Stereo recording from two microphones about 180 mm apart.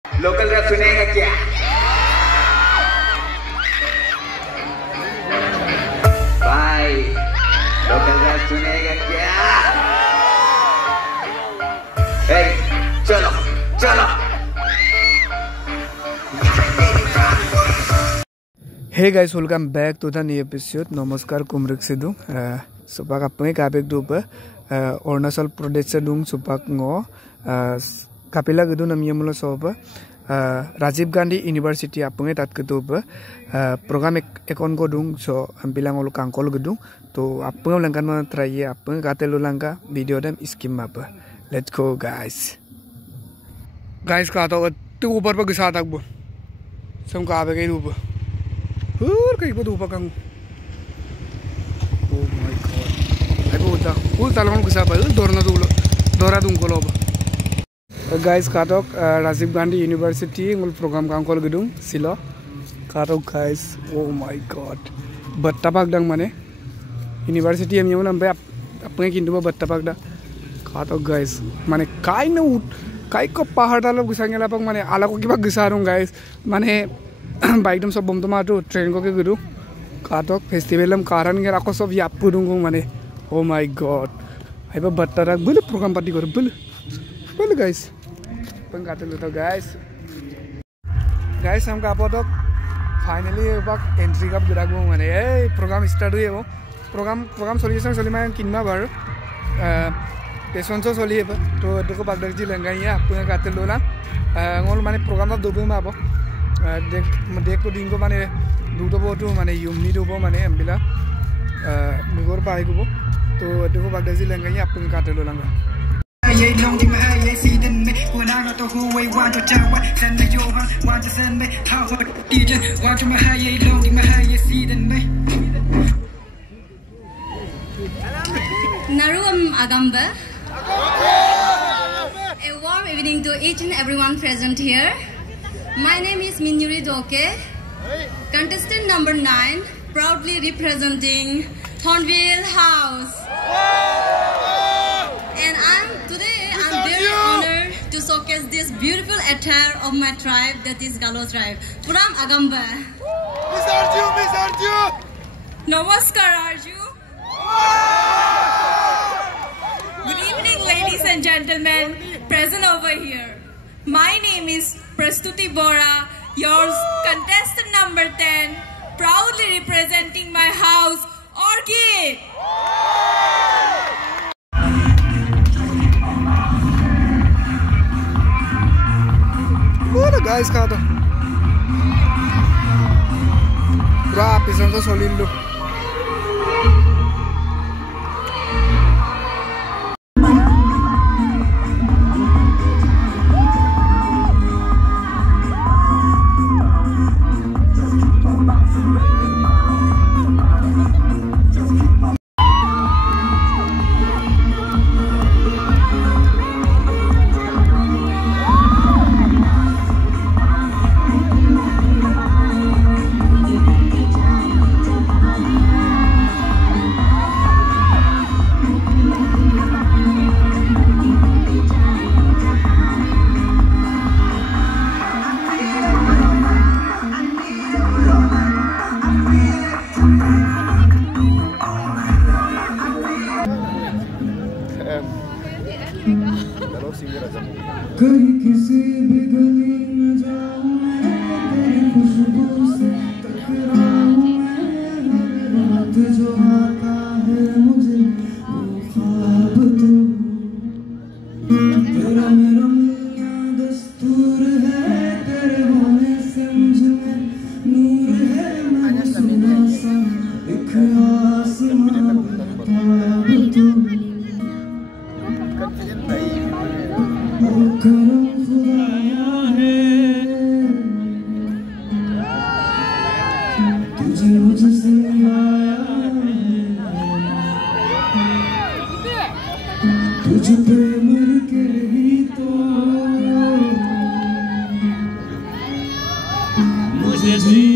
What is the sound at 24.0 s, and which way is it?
Speech, centre (ahead or behind).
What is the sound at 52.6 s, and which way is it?
Vehicle, 25° right (ahead or behind).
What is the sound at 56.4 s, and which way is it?
Speech, 20° right (ahead or behind).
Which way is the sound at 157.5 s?
15° right (ahead or behind).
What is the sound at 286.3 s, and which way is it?
Music, 65° right (ahead or behind).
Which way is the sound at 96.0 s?
Centre (ahead or behind).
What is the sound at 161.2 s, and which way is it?
A woman's voice, 55° right (ahead or behind).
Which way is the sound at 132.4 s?
50° right (ahead or behind).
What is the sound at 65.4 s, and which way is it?
Speech, 5° left (ahead or behind).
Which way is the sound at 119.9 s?
50° right (ahead or behind).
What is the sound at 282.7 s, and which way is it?
Music, 60° right (ahead or behind).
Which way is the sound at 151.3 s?
55° right (ahead or behind).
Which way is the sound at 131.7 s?
30° right (ahead or behind).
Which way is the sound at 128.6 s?
55° right (ahead or behind).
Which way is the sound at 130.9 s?
35° left (ahead or behind).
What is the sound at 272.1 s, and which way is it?
Music, 60° right (ahead or behind).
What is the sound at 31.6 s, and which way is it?
Speech, 5° left (ahead or behind).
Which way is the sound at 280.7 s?
60° right (ahead or behind).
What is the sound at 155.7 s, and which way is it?
A woman's voice, 60° right (ahead or behind).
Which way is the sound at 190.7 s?
15° right (ahead or behind).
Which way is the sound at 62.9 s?
15° right (ahead or behind).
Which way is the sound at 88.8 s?
10° right (ahead or behind).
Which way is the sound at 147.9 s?
25° right (ahead or behind).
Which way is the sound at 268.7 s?
60° right (ahead or behind).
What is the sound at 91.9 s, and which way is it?
Speech, 20° right (ahead or behind).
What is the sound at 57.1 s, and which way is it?
Vehicle, 90° right.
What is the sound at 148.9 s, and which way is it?
A woman's voice, 55° right (ahead or behind).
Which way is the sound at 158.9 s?
20° right (ahead or behind).